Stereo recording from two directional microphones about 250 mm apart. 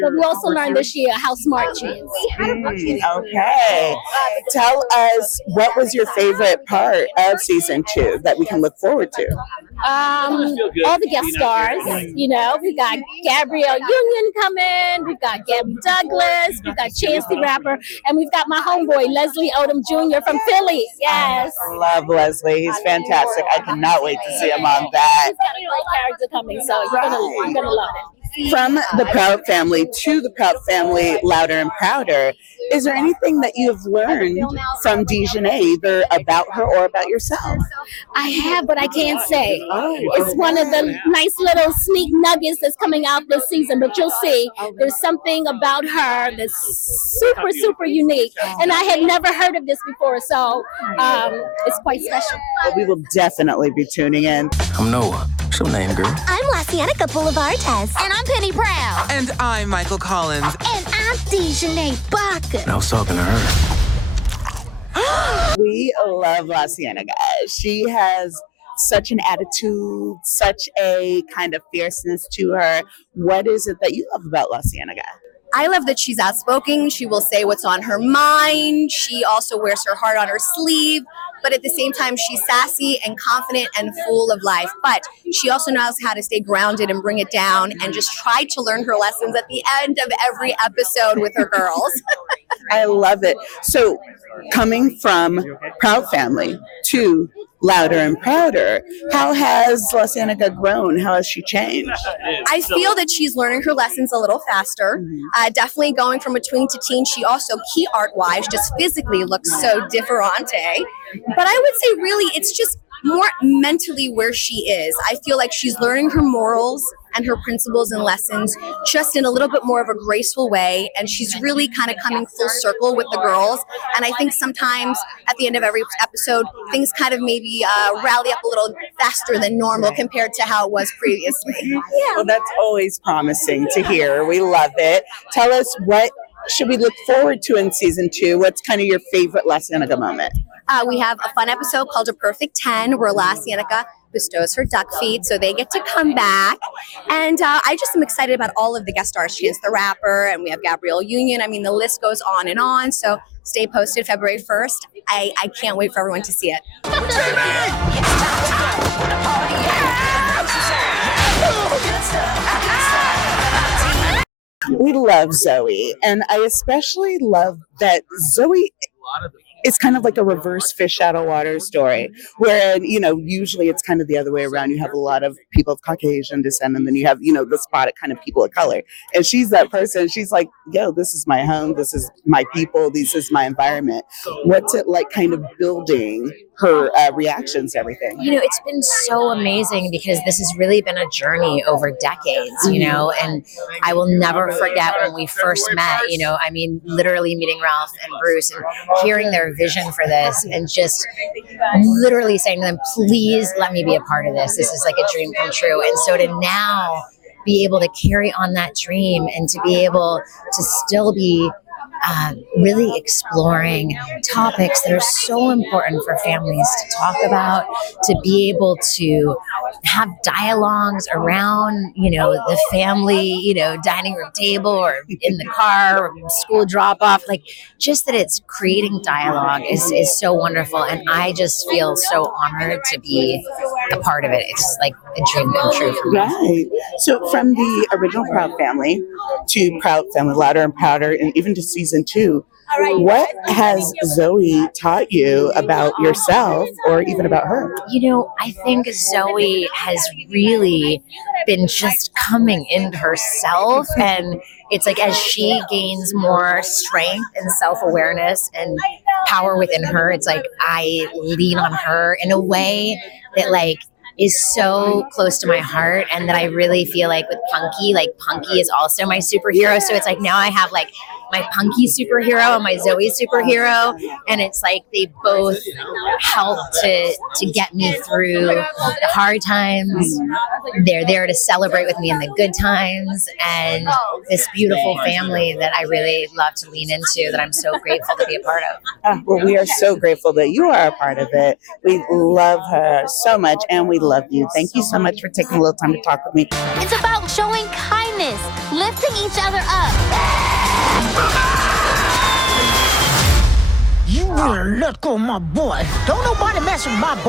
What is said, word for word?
But we also learned this year how smart she is. Mm, okay. Tell us, what was your favorite part of season two that we can look forward to? Um, all the guest stars, you know, we've got Gabrielle Union coming, we've got Gabby Douglas, we've got Chance the Rapper, and we've got my homeboy, Leslie Odom Junior from Philly. Yes. I love Leslie. He's fantastic. I cannot wait to see him on that. He's got a great character coming, so you're gonna, you're gonna love it. From the Proud Family to the Proud Family Louder and Prouder, is there anything that you've learned from Dejanay, either about her or about yourself? I have, but I can't say. Oh, it's one of the nice little sneak nuggets that's coming out this season, but you'll see. There's something about her that's super, super unique. And I had never heard of this before, so um, it's quite special. Well, we will definitely be tuning in. I'm Noah. What's your name, girl? I'm Lacianica Boulevardes. And I'm Penny Brown. And I'm Michael Collins. And I'm Dejanay Barker. And I was talking to her. We love La Cienega. She has such an attitude, such a kind of fierceness to her. What is it that you love about La Cienega? I love that she's outspoken. She will say what's on her mind. She also wears her heart on her sleeve. But at the same time, she's sassy and confident and full of life. But she also knows how to stay grounded and bring it down and just try to learn her lessons at the end of every episode with her girls. I love it. So coming from Proud Family to Louder and Prouder, how has La Cienega grown? How has she changed? I feel that she's learning her lessons a little faster. Mm-hmm. Uh, definitely going from a tween to teen. She also, key art-wise, just physically looks so differente. But I would say really it's just more mentally where she is. I feel like she's learning her morals and her principles and lessons just in a little bit more of a graceful way. And she's really kind of coming full circle with the girls. And I think sometimes at the end of every episode, things kind of maybe uh, rally up a little faster than normal compared to how it was previously. Yeah. Well, that's always promising to hear. We love it. Tell us, what should we look forward to in season two? What's kind of your favorite La Cienega moment? Uh, we have a fun episode called A Perfect ten, where La Cienega bestows her duck feet, so they get to come back. And uh, I just am excited about all of the guest stars. Chance the Rapper, and we have Gabrielle Union. I mean, the list goes on and on. So stay posted February first. I, I can't wait for everyone to see it. We love Zoe, and I especially love that Zoe it's kind of like a reverse fish out of water story, where, you know, usually it's kind of the other way around. You have a lot of people of Caucasian descent, and then you have, you know, the spotted kind of people of color. And she's that person. She's like, yo, this is my home. This is my people. This is my environment. What's it like kind of building her uh, reactions to everything? You know, it's been so amazing because this has really been a journey over decades, you know, and I will never forget when we first met, you know, I mean, literally meeting Ralph and Bruce and hearing their vision for this and just literally saying to them, please let me be a part of this. This is like a dream come true. And so to now be able to carry on that dream and to be able to still be Uh, really exploring topics that are so important for families to talk about, to be able to have dialogues around, you know, the family, you know, dining room table or in the car or school drop off, like just that it's creating dialogue is, is so wonderful. And I just feel so honored to be a part of it. It's like a dream come true for me. Right. So from the original Proud Family to Proud Family, Louder and Prouder, and even to season two, what has Zoe taught you about yourself or even about her? You know, I think Zoe has really been just coming into herself, and it's like as she gains more strength and self-awareness and power within her, it's like I lean on her in a way that like is so close to my heart, and that I really feel like with Punky, like Punky is also my superhero. So it's like now I have like my Punky superhero and my Zoe superhero, and it's like they both help to to get me through the hard times. They're there to celebrate with me in the good times, and this beautiful family that I really love to lean into, that I'm so grateful to be a part of. Uh, well, we are so grateful that you are a part of it. We love her so much, and we love you. Thank you so much for taking a little time to talk with me. It's about showing kindness, lifting each other up. You will let go of my boy. Don't nobody mess with my boy.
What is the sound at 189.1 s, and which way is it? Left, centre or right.
Speech, left.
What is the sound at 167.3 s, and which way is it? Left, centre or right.
Speech, left.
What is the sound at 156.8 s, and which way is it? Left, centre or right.
Music, centre.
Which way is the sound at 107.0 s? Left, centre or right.
Centre.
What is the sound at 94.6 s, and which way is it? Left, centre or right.
A man's voice, centre.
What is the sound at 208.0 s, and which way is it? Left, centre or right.
Speech, centre.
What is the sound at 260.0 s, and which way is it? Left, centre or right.
A woman's voice, centre.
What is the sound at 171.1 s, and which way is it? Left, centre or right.
Speech, left.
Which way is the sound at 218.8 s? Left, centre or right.
Centre.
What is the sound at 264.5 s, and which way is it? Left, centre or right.
A woman's voice, left.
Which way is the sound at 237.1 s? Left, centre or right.
Centre.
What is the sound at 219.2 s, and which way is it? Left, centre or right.
Speech, centre.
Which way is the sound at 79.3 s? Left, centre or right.
Centre.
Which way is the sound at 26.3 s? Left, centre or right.
Left.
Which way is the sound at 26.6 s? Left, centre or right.
Centre.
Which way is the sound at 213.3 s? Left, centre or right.
Centre.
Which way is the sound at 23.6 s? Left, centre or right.
Centre.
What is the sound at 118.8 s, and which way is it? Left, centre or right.
Speech, centre.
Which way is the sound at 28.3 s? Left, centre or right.
Centre.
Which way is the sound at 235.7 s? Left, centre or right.
Centre.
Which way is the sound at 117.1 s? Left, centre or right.
Centre.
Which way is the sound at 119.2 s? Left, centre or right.
Centre.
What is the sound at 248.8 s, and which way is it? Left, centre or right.
A woman's voice, centre.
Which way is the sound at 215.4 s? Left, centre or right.
Centre.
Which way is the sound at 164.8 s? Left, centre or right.
Left.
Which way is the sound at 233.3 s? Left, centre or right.
Centre.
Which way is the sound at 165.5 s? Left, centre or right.
Centre.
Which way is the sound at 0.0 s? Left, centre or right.
Left.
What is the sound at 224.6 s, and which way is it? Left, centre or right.
Speech, left.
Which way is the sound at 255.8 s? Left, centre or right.
Left.